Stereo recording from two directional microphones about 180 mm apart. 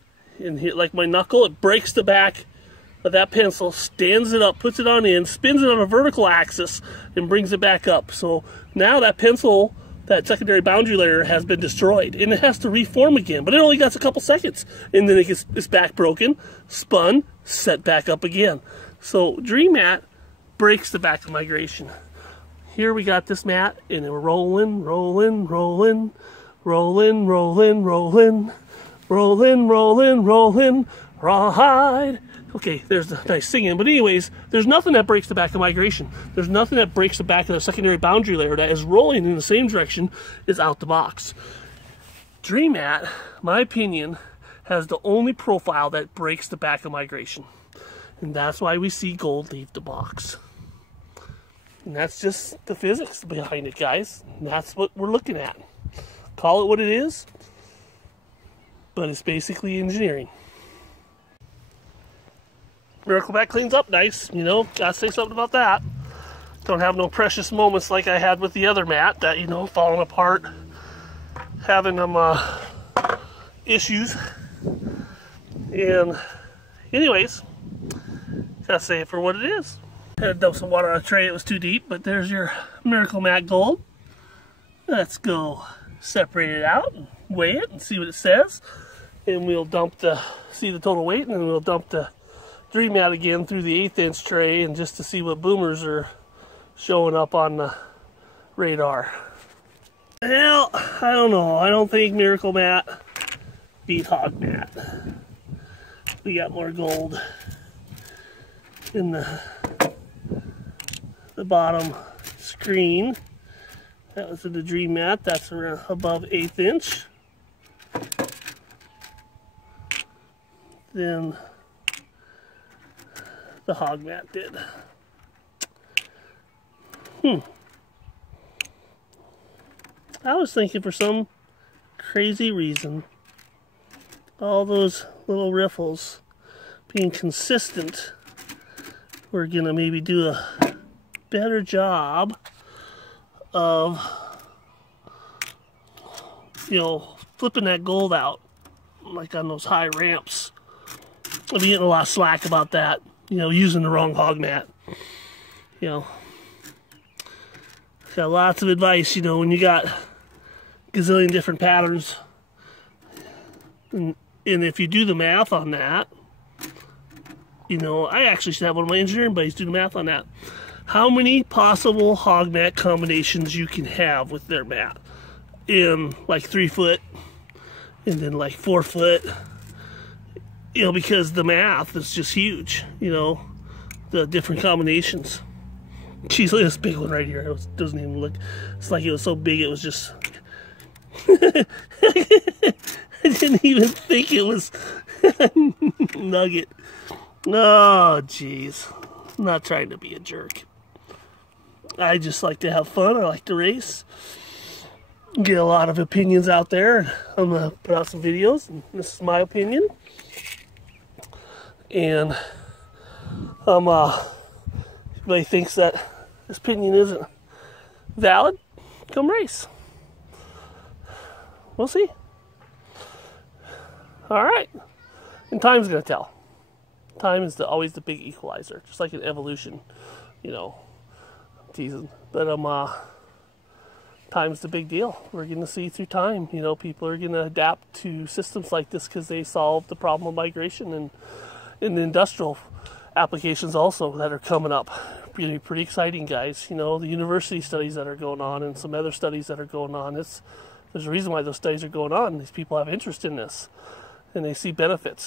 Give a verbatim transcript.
and hit like my knuckle. It breaks the back of that pencil, stands it up, puts it on in, spins it on a vertical axis, and brings it back up. So now that pencil, that secondary boundary layer, has been destroyed, and it has to reform again. But it only got a couple seconds, and then it gets it's back broken, spun, set back up again. So Dream Mat breaks the back of migration. Here we got this mat, and we're rolling, rolling, rolling, rolling, rolling, rolling, rolling, rolling, rolling, rawhide. Okay, there's the nice singing. But anyways, there's nothing that breaks the back of migration. There's nothing that breaks the back of the secondary boundary layer that is rolling in the same direction as out the box. Dream Mat, my opinion, has the only profile that breaks the back of migration. And that's why we see gold leave the box. And that's just the physics behind it, guys. And that's what we're looking at. Call it what it is, but it's basically engineering. Miracle Mat cleans up nice, you know, gotta say something about that. Don't have no precious moments like I had with the other mat that, you know, falling apart, having them uh, issues. And anyways, gotta say it for what it is. Had to dump some water on a tray, it was too deep, but there's your Miracle Mat Gold. Let's go separate it out and weigh it and see what it says. And we'll dump the, see the total weight, and then we'll dump the Dream Mat again through the eighth inch tray, and just to see what boomers are showing up on the radar. Well, I don't know. I don't think Miracle Mat beat Hog Mat. We got more gold in the the bottom screen. That was in the Dream Mat. That's around above eighth inch. Then the Hog Mat did. Hmm. I was thinking for some crazy reason, all those little riffles being consistent, we're gonna maybe do a better job of, you know, flipping that gold out, like on those high ramps. I'll be getting a lot of slack about that. You know, using the wrong Hog Mat. You know, got lots of advice, you know, when you got gazillion different patterns. And, and if you do the math on that, you know, I actually should have one of my engineering buddies do the math on that. How many possible Hog Mat combinations you can have with their mat. In like three foot, and then like four foot. You know, because the math is just huge, you know, the different combinations. Geez, look at this big one right here. It doesn't even look, it's like it was so big it was just, I didn't even think it was nugget. Oh, jeez. I'm not trying to be a jerk. I just like to have fun. I like to race. Get a lot of opinions out there. I'm going to put out some videos, and this is my opinion. And um, uh, if anybody thinks that this opinion isn't valid, come race. We'll see. All right. And time's going to tell. Time is the, always the big equalizer, just like in evolution, you know. I'm teasing. But um, uh, time's the big deal. We're going to see through time. You know, people are going to adapt to systems like this because they solved the problem of migration, and in the industrial applications also that are coming up. Pretty, pretty exciting, guys. You know, the university studies that are going on and some other studies that are going on. It's, there's a reason why those studies are going on. These people have interest in this, and they see benefits.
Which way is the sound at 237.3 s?
15° left (ahead or behind).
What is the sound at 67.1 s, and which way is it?
Speech, 15° left (ahead or behind).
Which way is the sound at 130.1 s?
25° left (ahead or behind).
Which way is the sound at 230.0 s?
20° left (ahead or behind).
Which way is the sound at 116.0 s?
25° left (ahead or behind).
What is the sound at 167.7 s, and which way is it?
Speech, 35° left (ahead or behind).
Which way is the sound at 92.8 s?
20° left (ahead or behind).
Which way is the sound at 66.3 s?
15° left (ahead or behind).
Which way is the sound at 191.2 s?
30° left (ahead or behind).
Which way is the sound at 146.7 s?
20° left (ahead or behind).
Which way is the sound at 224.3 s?
15° left (ahead or behind).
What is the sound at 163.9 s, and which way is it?
Speech, 35° left (ahead or behind).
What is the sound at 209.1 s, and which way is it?
Speech, 20° left (ahead or behind).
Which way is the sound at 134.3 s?
25° left (ahead or behind).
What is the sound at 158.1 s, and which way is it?
Speech, 35° left (ahead or behind).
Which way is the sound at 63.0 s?
15° left (ahead or behind).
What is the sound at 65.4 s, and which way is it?
Speech, 20° left (ahead or behind).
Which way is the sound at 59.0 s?
35° left (ahead or behind).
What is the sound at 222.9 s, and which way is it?
Gasp, 10° left (ahead or behind).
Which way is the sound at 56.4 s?
15° left (ahead or behind).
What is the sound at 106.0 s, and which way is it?
Speech, 20° left (ahead or behind).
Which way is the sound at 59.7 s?
15° left (ahead or behind).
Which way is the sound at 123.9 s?
30° left (ahead or behind).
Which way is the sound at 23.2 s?
15° left (ahead or behind).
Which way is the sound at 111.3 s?
20° left (ahead or behind).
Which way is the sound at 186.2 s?
35° left (ahead or behind).